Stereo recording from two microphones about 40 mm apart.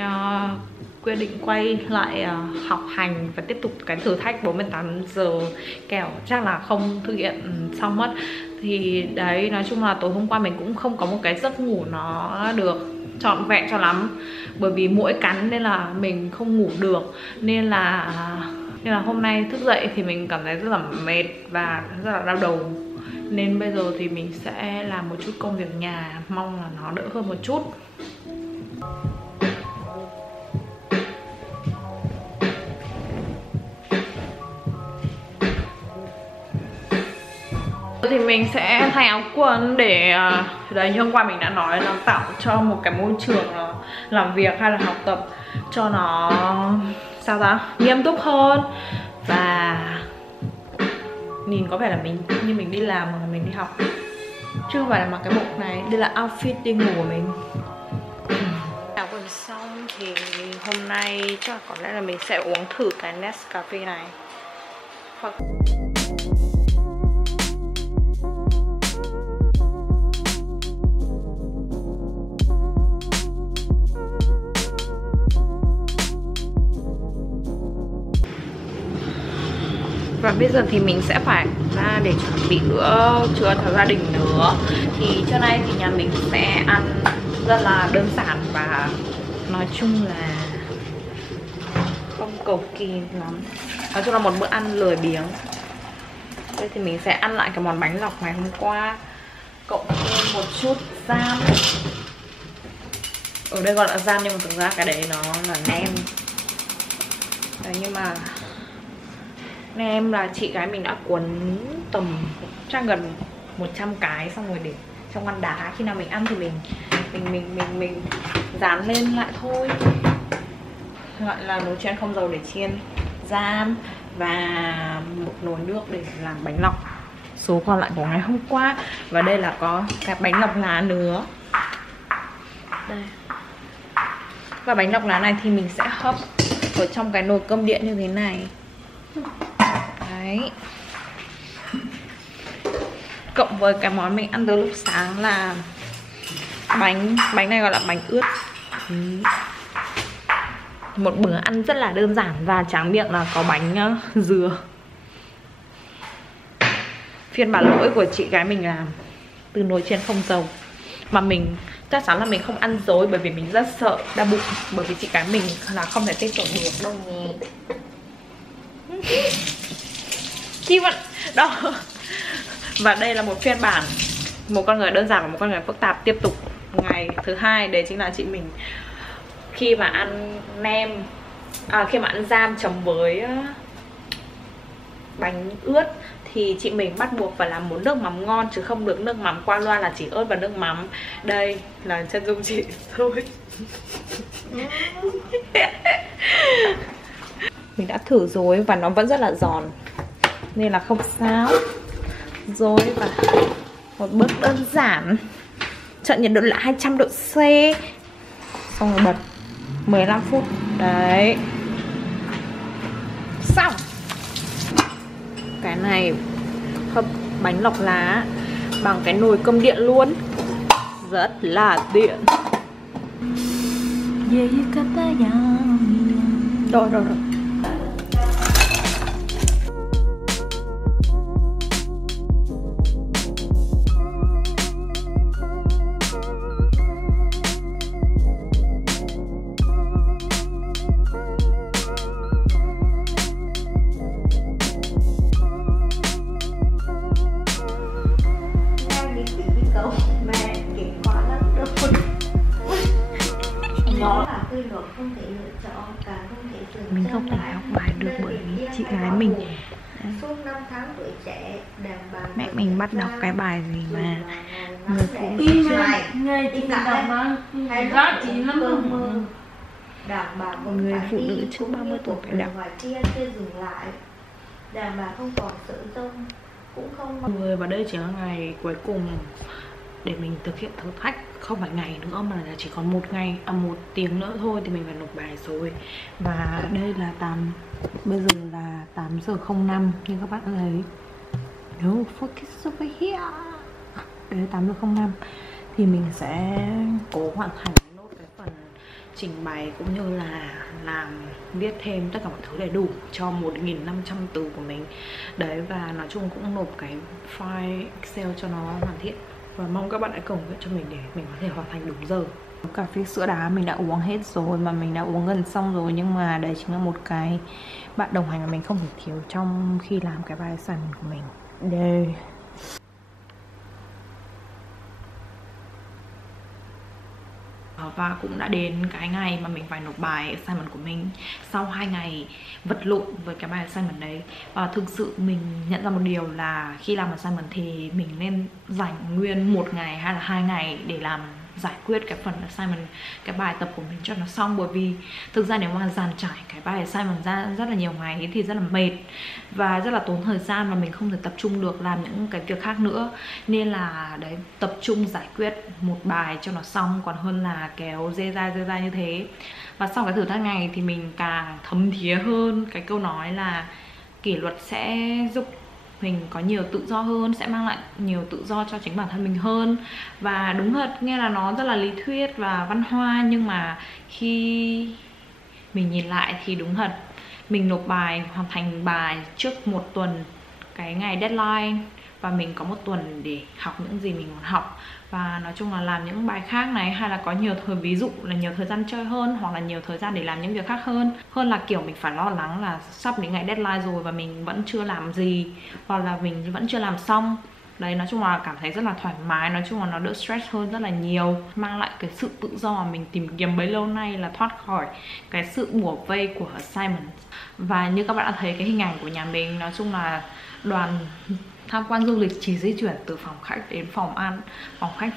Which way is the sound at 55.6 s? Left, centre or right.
Centre.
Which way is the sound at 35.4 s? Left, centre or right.
Centre.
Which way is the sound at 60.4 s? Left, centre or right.
Left.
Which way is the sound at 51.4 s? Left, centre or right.
Centre.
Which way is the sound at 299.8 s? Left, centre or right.
Centre.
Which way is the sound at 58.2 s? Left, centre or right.
Centre.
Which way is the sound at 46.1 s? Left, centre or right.
Centre.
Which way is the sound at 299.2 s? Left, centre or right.
Centre.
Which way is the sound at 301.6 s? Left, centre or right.
Centre.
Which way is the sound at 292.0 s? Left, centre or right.
Centre.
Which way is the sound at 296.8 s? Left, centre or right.
Centre.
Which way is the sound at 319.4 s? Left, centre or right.
Centre.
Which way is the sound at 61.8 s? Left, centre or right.
Centre.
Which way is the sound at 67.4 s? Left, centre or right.
Centre.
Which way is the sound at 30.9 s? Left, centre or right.
Left.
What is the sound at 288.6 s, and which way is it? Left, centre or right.
A woman's voice, centre.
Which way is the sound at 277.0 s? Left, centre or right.
Centre.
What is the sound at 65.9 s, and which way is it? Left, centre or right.
Music, centre.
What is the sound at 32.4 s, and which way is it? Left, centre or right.
Music, centre.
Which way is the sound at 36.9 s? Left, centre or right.
Centre.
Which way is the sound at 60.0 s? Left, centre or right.
Centre.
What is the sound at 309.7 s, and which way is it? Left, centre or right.
A woman's voice, centre.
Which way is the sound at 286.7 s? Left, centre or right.
Centre.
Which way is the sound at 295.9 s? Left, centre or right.
Right.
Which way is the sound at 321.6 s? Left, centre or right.
Right.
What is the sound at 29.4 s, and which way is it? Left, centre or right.
Music, left.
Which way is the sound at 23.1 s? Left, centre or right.
Centre.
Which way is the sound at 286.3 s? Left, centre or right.
Right.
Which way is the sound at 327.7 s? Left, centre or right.
Centre.